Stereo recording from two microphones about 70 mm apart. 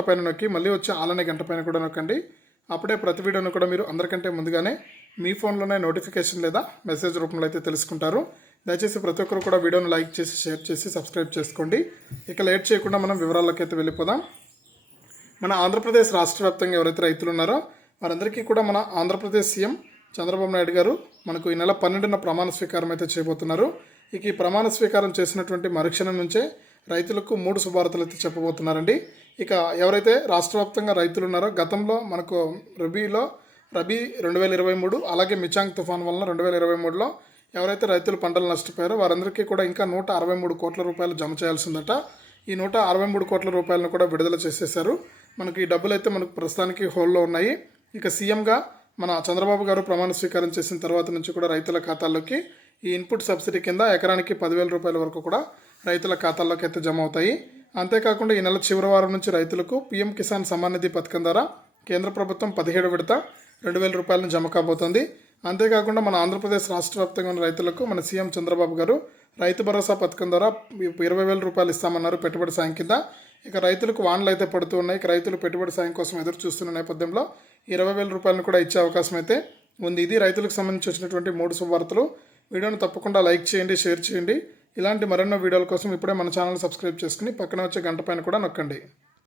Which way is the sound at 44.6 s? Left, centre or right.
Left.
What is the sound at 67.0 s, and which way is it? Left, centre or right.
Speech, left.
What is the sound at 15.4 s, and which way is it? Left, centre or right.
Speech, left.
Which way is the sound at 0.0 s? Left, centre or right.
Left.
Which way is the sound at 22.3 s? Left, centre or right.
Left.